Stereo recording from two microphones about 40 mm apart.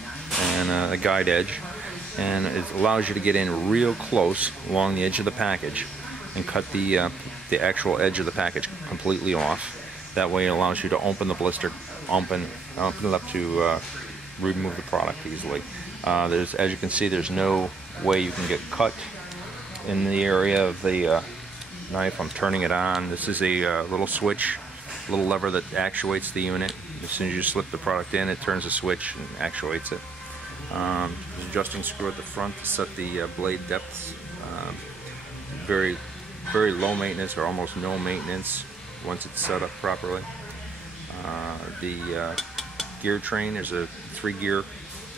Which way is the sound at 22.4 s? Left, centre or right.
Centre.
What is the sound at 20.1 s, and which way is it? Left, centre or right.
Speech, centre.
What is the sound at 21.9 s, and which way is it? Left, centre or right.
Speech, centre.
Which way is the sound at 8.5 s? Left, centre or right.
Right.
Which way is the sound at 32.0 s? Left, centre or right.
Centre.